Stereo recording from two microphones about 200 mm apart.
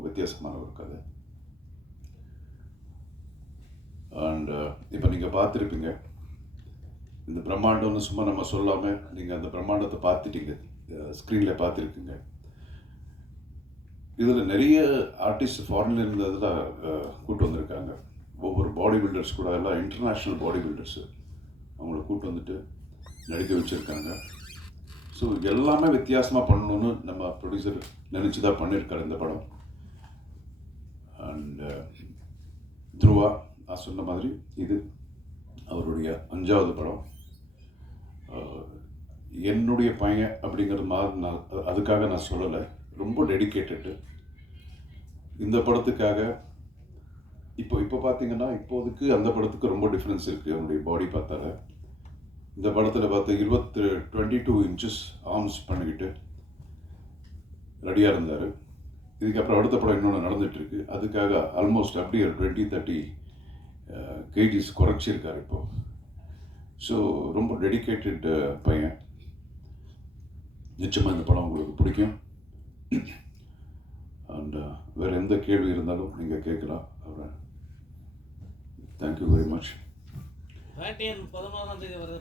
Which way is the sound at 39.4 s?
30° right (ahead or behind).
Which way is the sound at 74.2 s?
30° right (ahead or behind).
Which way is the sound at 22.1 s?
30° right (ahead or behind).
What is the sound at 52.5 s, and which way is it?
Speech, 30° right (ahead or behind).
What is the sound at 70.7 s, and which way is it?
Speech, 30° right (ahead or behind).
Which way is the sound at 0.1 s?
30° right (ahead or behind).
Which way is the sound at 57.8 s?
30° right (ahead or behind).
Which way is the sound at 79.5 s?
30° right (ahead or behind).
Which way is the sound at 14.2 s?
30° right (ahead or behind).